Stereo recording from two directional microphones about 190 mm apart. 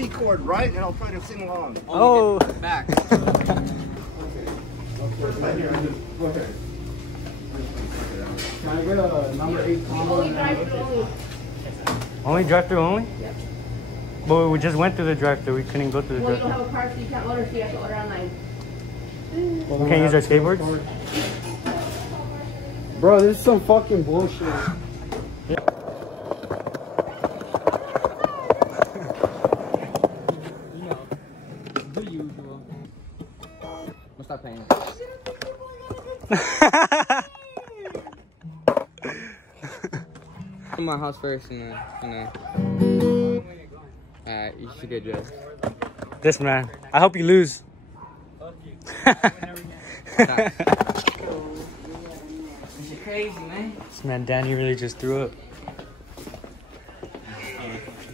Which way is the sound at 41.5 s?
55° left (ahead or behind).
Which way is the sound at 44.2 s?
60° left (ahead or behind).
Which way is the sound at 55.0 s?
10° left (ahead or behind).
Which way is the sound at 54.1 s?
25° left (ahead or behind).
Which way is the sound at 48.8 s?
15° left (ahead or behind).